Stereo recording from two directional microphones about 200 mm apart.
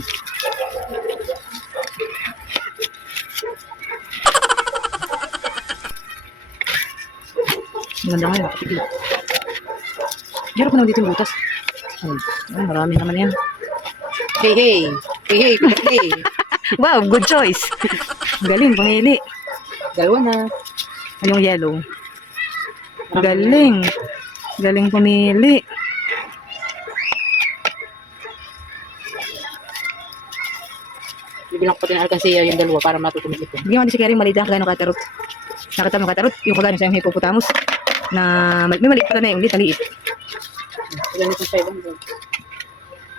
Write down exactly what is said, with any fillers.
Maganda nga yun, nakapigil. Hirap naman dito yung butas. Ay, ay, marami naman yan. Hey, hey. Hey, hey, hey. Wow, good choice. Galing, pangili. Dalawa na. Anong yellow? Galing. Galing pumili. Bibilang ko pati na alkansiya yung dalawa para matutumig ito. Bigyan mo din si Kering malita kagano katarot. Nakita mo katarot, yung kagano sa yung hippopotamus na may maliit pala na yung liit, maliit. Ganito sa ibang doon.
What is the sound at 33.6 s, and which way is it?
Speech, 25° left (ahead or behind).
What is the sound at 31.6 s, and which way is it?
Speech, 25° right (ahead or behind).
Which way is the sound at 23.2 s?
20° left (ahead or behind).